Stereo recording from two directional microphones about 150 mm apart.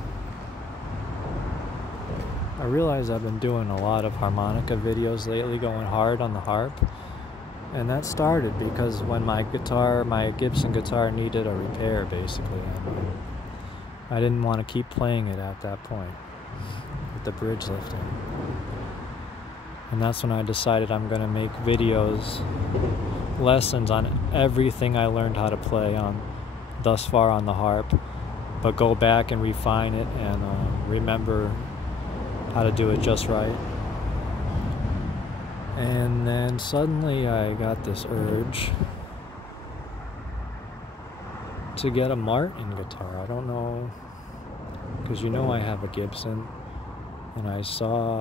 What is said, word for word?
I realize I've been doing a lot of harmonica videos lately, going hard on the harp. And that started because when my guitar, my Gibson guitar needed a repair, basically. And I didn't want to keep playing it at that point with the bridge lifting. And that's when I decided I'm going to make videos, lessons on everything I learned how to play on thus far on the harp, but go back and refine it and uh, remember how to do it just right. And then suddenly I got this urge to get a Martin guitar. I don't know, because you know I have a Gibson, and I saw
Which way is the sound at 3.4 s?
35° left (ahead or behind).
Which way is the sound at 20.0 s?
35° left (ahead or behind).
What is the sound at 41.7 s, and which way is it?
Speech, 40° left (ahead or behind).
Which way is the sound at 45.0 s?
40° left (ahead or behind).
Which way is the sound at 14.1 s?
35° left (ahead or behind).